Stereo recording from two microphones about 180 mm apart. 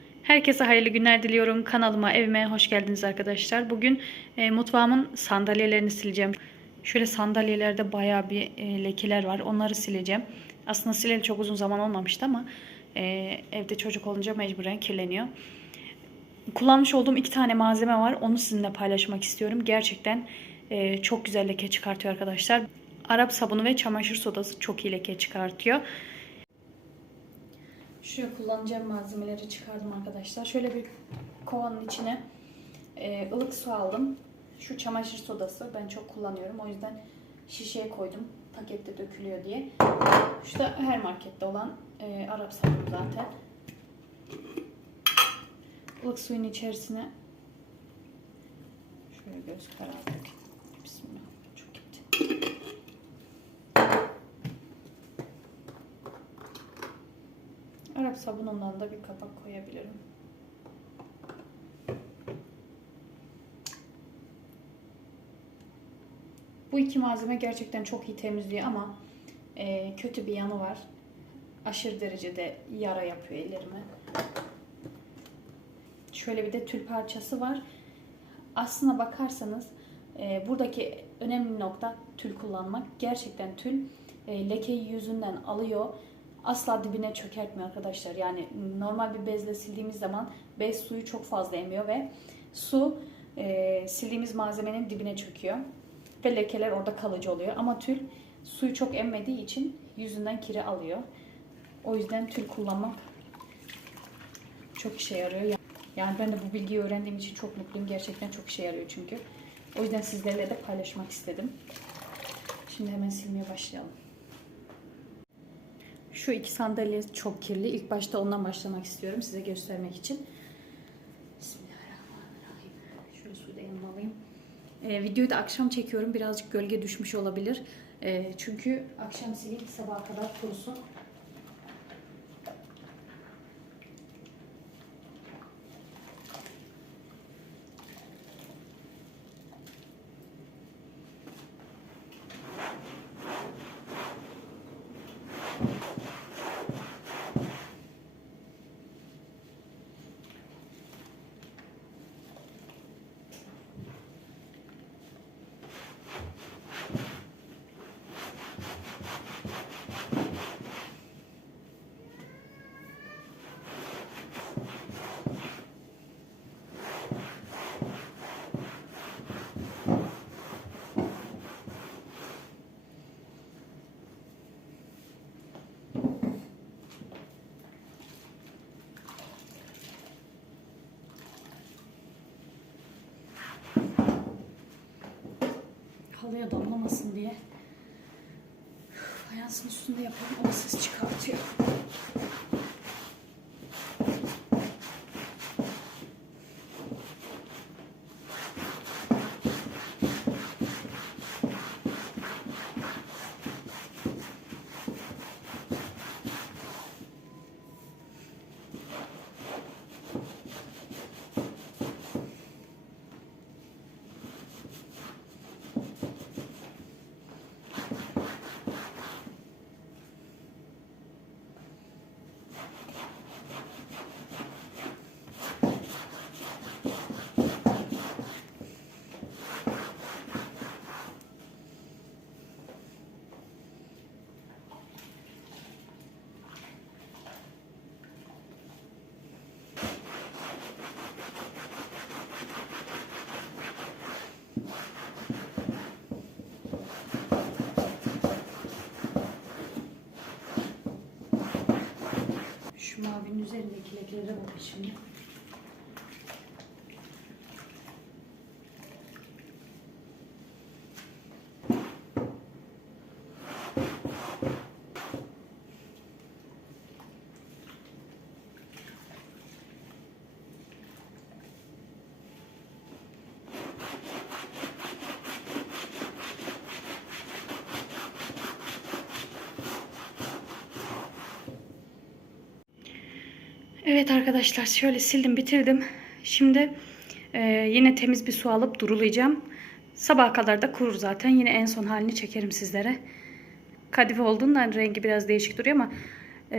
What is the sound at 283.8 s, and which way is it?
A woman's voice, centre (ahead or behind).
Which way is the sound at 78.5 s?
35° right (ahead or behind).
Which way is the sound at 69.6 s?
40° right (ahead or behind).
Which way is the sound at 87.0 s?
30° right (ahead or behind).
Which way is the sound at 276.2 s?
5° right (ahead or behind).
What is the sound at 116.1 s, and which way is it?
A woman's voice, 10° right (ahead or behind).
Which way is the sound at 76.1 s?
35° right (ahead or behind).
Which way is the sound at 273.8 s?
5° right (ahead or behind).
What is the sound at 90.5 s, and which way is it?
A woman's voice, 30° right (ahead or behind).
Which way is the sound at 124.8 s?
65° right (ahead or behind).